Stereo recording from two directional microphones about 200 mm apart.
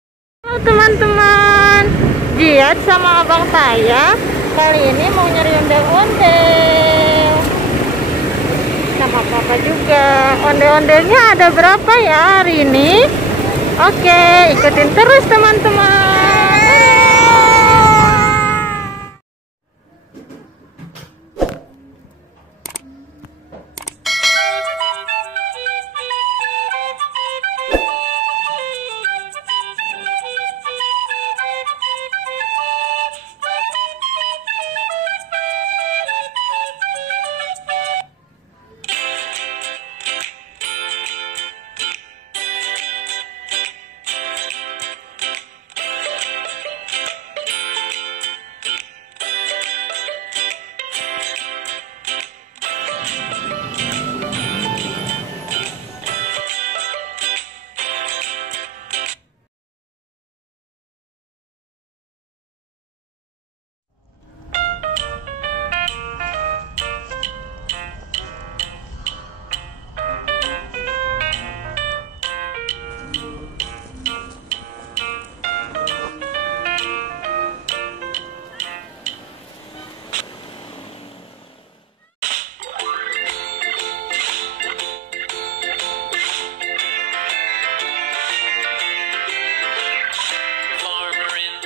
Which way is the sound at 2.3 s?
Centre (ahead or behind).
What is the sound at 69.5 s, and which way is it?
Music, 40° right (ahead or behind).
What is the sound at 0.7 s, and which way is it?
Vehicle, centre (ahead or behind).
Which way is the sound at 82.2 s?
40° right (ahead or behind).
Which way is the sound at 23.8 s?
Centre (ahead or behind).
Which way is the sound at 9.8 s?
Centre (ahead or behind).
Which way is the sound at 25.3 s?
40° right (ahead or behind).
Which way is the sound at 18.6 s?
10° left (ahead or behind).